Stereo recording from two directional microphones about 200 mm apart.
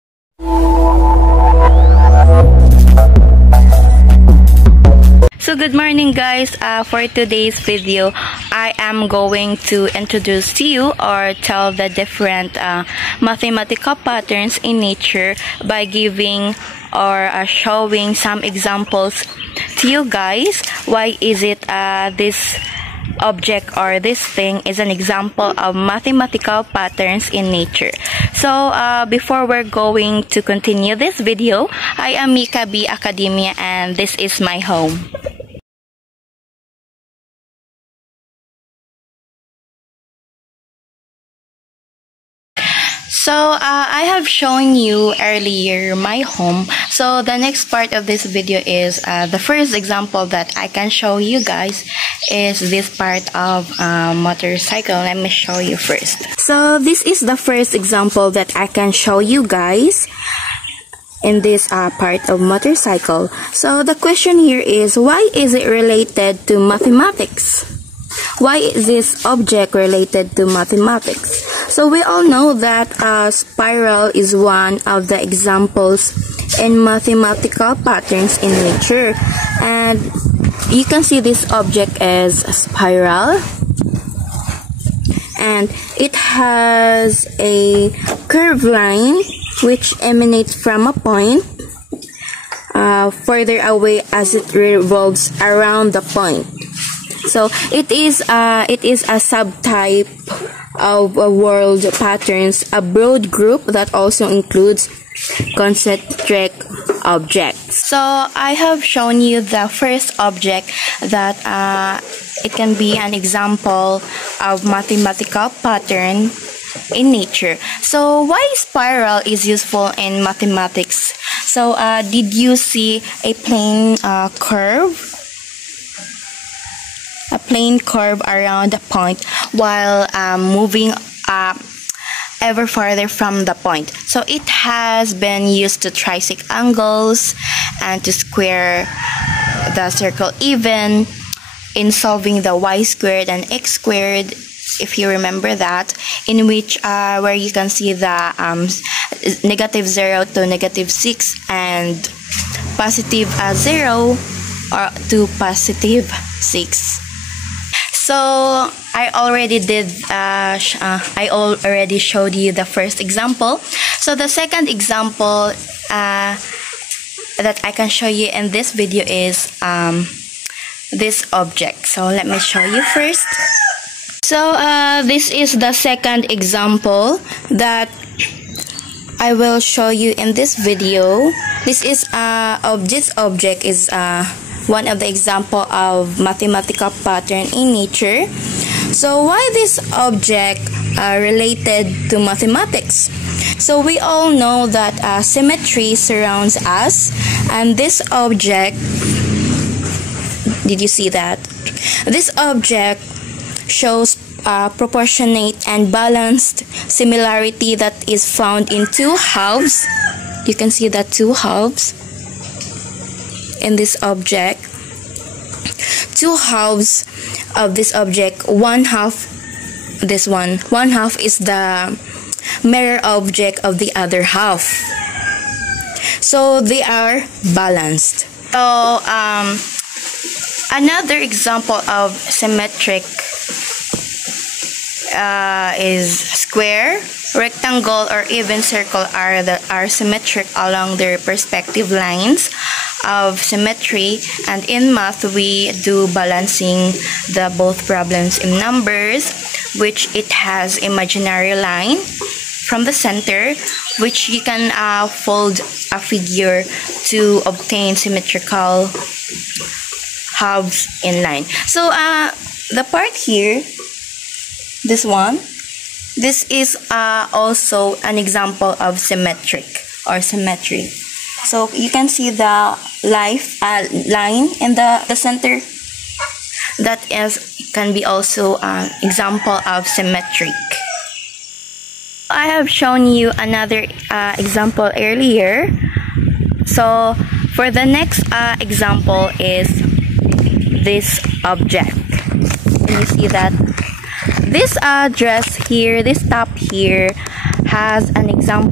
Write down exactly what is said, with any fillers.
So good morning guys, uh, for today's video I am going to introduce to you or tell the different uh, mathematical patterns in nature by giving or uh, showing some examples to you guys. Why is it uh, this object or this thing is an example of mathematical patterns in nature. So uh, before we're going to continue this video, I am Mika B Academia and this is my home. So uh, I have shown you earlier my home. So the next part of this video is uh, the first example that I can show you guys is this part of uh, motorcycle. Let me show you first. So this is the first example that I can show you guys in this uh, part of motorcycle. So the question here is, why is it related to mathematics? Why is this object related to mathematics? So we all know that a spiral is one of the examples in mathematical patterns in nature. And you can see this object as a spiral. And it has a curved line which emanates from a point uh, further away as it revolves around the point. So it is uh, it is a subtype of uh, world patterns, a broad group that also includes concentric objects. So I have shown you the first object that uh, it can be an example of mathematical pattern in nature. So why spiral is useful in mathematics? So uh, did you see a plane uh, curve? A plane curve around the point while um, moving uh, ever farther from the point. So it has been used to trisect angles and to square the circle even in solving the y squared and x squared, if you remember that, in which uh, where you can see the um, negative zero to negative six and positive uh, zero or to positive six. So I already did uh, uh, I already showed you the first example. So the second example uh, that I can show you in this video is um, this object. So let me show you first. So uh, this is the second example that I will show you in this video. This is uh, of this object is uh, one of the example of mathematical pattern in nature. So why this object uh, related to mathematics? So we all know that uh, symmetry surrounds us, and this object, did you see that? This object shows uh, proportionate and balanced similarity that is found in two halves. You can see that two halves in this object. Two halves of this object. One half, this one, one half is the mirror object of the other half. So they are balanced. So um, another example of symmetric uh, is square, rectangle, or even circle are the are symmetric along their respective lines of symmetry. And in math we do balancing the both problems in numbers, which it has imaginary line from the center, which you can uh, fold a figure to obtain symmetrical halves in line. So uh, the part here, this one, this is uh, also an example of symmetric or symmetry. So you can see the life uh, line in the, the center. That is can be also an uh, example of symmetric. I have shown you another uh, example earlier. So for the next uh, example is this object. Can you see that? This uh, dress here, this top here has an example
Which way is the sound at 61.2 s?
15° left (ahead or behind).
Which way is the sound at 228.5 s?
Centre (ahead or behind).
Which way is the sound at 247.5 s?
10° left (ahead or behind).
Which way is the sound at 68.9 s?
10° left (ahead or behind).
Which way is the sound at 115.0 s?
5° left (ahead or behind).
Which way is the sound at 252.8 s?
Centre (ahead or behind).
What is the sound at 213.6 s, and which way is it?
A woman's voice, 10° left (ahead or behind).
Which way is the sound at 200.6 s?
5° left (ahead or behind).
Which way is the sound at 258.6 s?
15° left (ahead or behind).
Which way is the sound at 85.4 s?
15° left (ahead or behind).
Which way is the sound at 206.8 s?
10° left (ahead or behind).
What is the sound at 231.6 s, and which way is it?
Speech, 15° left (ahead or behind).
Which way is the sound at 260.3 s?
Centre (ahead or behind).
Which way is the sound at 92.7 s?
20° left (ahead or behind).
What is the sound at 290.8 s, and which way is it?
Speech, 5° right (ahead or behind).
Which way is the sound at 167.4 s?
Centre (ahead or behind).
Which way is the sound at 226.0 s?
20° left (ahead or behind).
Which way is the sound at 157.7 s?
Centre (ahead or behind).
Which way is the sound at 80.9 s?
5° left (ahead or behind).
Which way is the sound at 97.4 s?
10° left (ahead or behind).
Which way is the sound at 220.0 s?
10° left (ahead or behind).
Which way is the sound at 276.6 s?
5° left (ahead or behind).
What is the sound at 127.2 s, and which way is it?
Speech, 25° left (ahead or behind).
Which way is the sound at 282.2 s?
Centre (ahead or behind).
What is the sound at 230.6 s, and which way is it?
Speech, centre (ahead or behind).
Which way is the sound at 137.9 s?
Centre (ahead or behind).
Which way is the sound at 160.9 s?
Centre (ahead or behind).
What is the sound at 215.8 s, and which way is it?
Speech, 20° left (ahead or behind).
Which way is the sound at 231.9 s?
Centre (ahead or behind).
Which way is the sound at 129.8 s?
Centre (ahead or behind).